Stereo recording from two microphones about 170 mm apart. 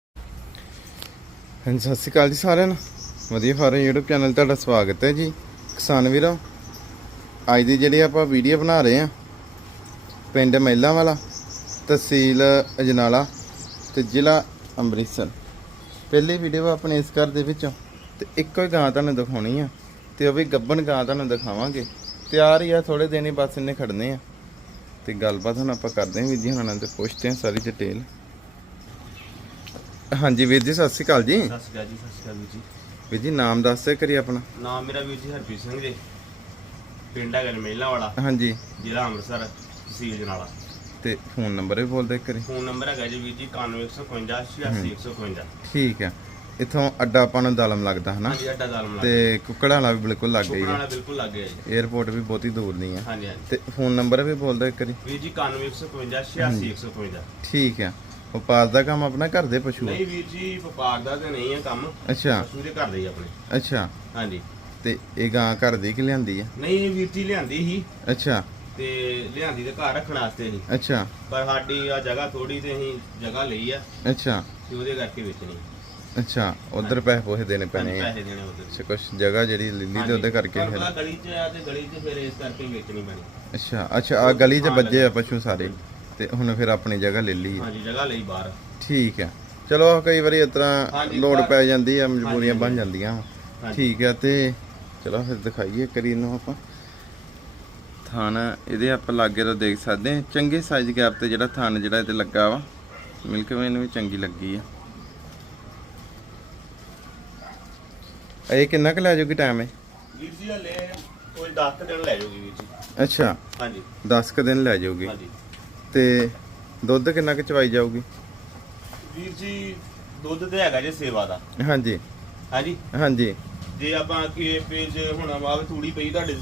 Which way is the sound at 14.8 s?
40° right (ahead or behind).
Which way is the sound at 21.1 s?
15° right (ahead or behind).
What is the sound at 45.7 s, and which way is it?
A man's voice, 15° right (ahead or behind).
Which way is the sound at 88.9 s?
20° right (ahead or behind).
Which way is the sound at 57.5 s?
20° right (ahead or behind).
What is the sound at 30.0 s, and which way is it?
Speech, 5° right (ahead or behind).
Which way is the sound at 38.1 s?
15° right (ahead or behind).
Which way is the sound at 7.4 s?
25° right (ahead or behind).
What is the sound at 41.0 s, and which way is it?
Speech, 15° right (ahead or behind).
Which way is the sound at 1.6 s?
20° right (ahead or behind).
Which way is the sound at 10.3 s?
25° right (ahead or behind).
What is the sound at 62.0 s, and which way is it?
A man's voice, 20° right (ahead or behind).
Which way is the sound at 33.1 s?
15° right (ahead or behind).